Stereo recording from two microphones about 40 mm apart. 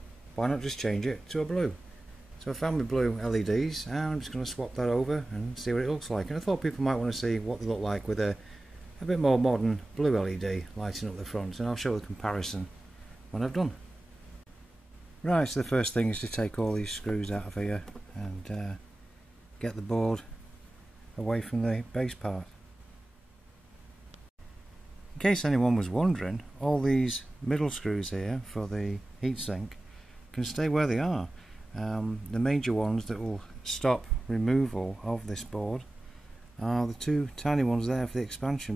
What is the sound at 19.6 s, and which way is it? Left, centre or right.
Speech, centre.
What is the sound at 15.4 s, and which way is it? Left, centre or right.
Speech, centre.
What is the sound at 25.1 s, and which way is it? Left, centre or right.
Speech, centre.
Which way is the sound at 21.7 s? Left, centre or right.
Centre.